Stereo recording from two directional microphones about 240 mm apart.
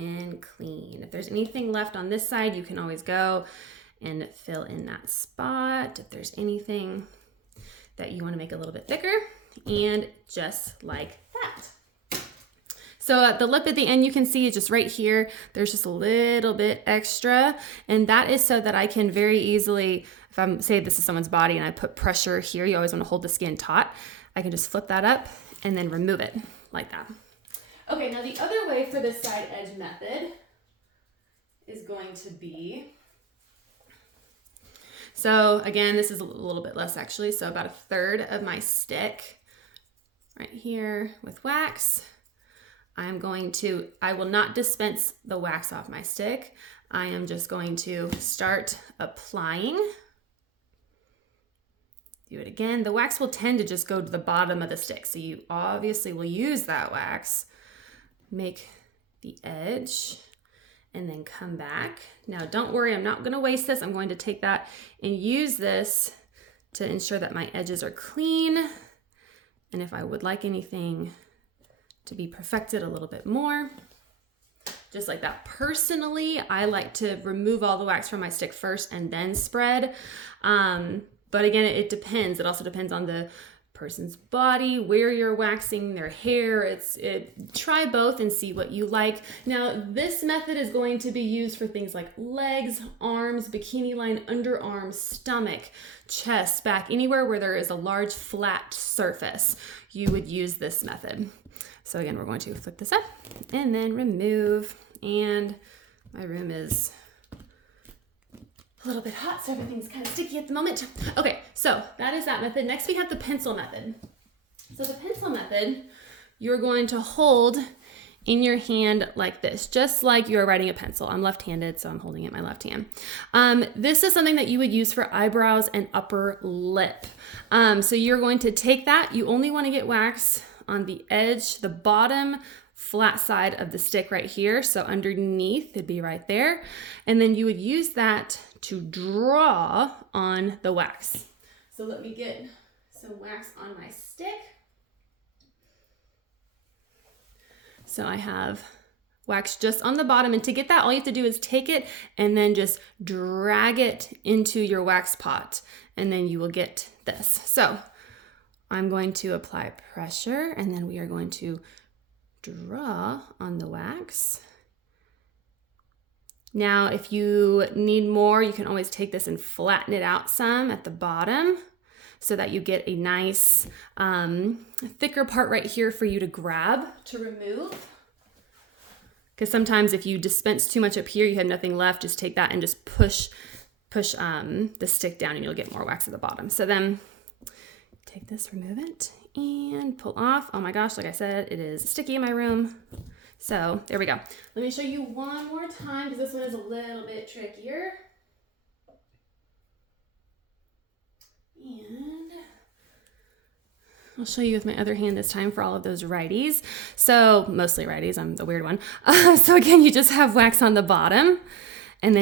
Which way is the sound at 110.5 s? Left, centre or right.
Right.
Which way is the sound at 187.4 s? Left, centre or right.
Right.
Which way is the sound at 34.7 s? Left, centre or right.
Right.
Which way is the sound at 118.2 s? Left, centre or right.
Right.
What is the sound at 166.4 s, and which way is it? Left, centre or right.
Speech, right.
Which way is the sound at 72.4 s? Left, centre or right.
Right.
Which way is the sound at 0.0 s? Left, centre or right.
Right.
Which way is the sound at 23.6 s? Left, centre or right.
Right.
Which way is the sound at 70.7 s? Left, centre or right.
Right.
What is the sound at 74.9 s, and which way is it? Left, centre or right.
A woman's voice, right.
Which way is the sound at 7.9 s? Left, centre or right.
Right.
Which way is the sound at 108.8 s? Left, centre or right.
Right.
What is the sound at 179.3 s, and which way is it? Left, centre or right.
Speech, right.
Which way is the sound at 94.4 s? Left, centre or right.
Right.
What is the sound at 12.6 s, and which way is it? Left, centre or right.
A woman's voice, right.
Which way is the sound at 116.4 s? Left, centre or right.
Right.